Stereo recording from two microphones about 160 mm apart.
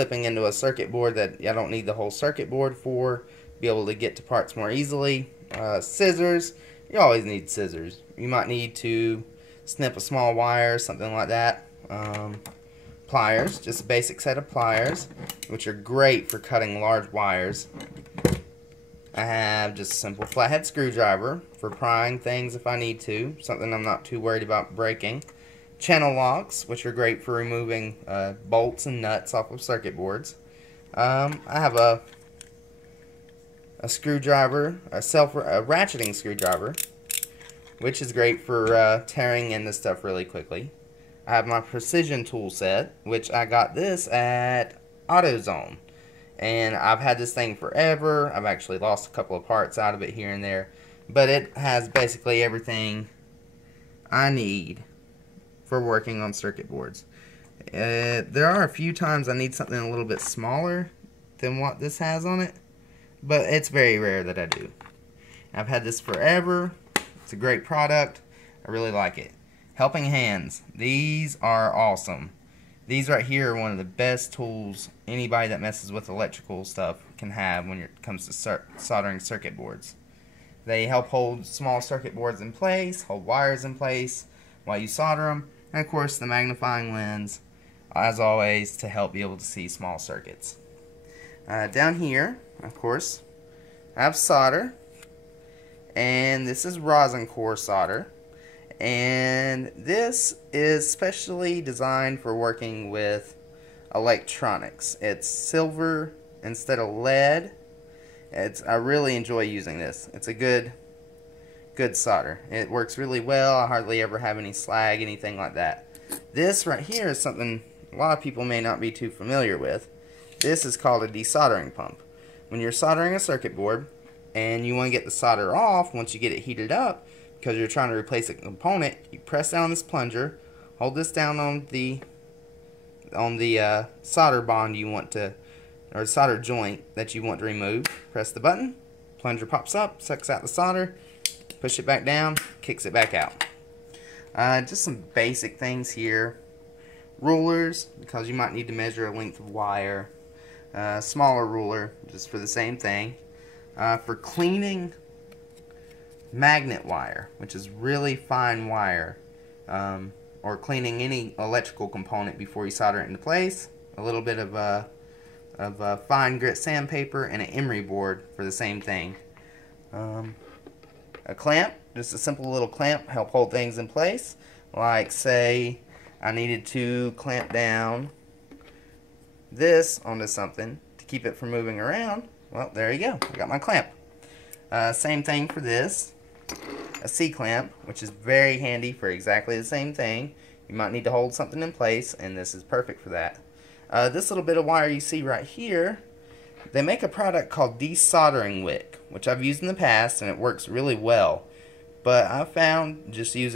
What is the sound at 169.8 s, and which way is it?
Speech, 25° left (ahead or behind).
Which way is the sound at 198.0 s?
25° left (ahead or behind).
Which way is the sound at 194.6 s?
30° left (ahead or behind).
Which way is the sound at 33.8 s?
5° left (ahead or behind).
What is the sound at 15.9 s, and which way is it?
Speech, 25° left (ahead or behind).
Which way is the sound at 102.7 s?
30° left (ahead or behind).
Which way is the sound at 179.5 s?
25° left (ahead or behind).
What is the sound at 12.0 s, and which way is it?
Speech, 20° left (ahead or behind).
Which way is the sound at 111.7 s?
20° left (ahead or behind).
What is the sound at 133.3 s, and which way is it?
Speech, 35° left (ahead or behind).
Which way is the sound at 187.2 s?
5° left (ahead or behind).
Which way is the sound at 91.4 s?
20° left (ahead or behind).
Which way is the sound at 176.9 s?
20° left (ahead or behind).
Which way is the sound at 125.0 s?
30° left (ahead or behind).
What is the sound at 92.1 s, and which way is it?
Speech, 30° left (ahead or behind).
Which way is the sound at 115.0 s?
45° left (ahead or behind).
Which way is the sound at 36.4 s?
15° left (ahead or behind).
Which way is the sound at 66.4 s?
25° left (ahead or behind).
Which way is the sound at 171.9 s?
15° left (ahead or behind).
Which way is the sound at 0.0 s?
5° left (ahead or behind).